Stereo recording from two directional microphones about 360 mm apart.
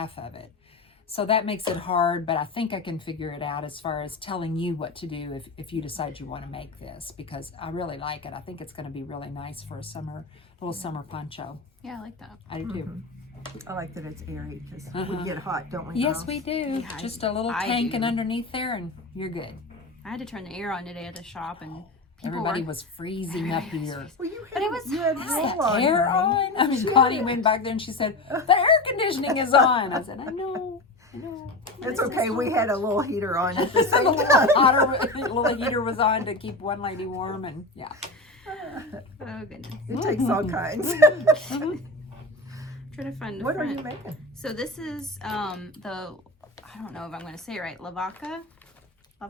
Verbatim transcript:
half of it. So that makes it hard, but I think I can figure it out as far as telling you what to do if, if you decide you want to make this, because I really like it. I think it's going to be really nice for a summer, little summer poncho. Yeah, I like that. I do too. Mm-hmm. I like that it's airy, because uh-huh. we get hot, don't we? Yes, girls? we do. Yeah, Just a little I tank do. and underneath there, and you're good. I had to turn the air on today at the shop, and people everybody were... was freezing up here. Well, you had, but it was you had the air on. I mean, Connie went back there and she said, "The air conditioning is on." I said, "I know." No, it's okay. We had a little heater on at the same time. hotter, little heater was on to keep one lady warm, and yeah. Oh goodness! It takes all kinds. Try to find. What front. are you making? So this is um the I don't know if I'm going to say it right. Lavaca.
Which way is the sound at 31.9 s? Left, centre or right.
Centre.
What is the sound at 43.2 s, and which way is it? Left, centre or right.
A woman's voice, centre.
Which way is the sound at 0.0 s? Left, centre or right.
Centre.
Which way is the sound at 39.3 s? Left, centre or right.
Centre.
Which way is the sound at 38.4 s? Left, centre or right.
Centre.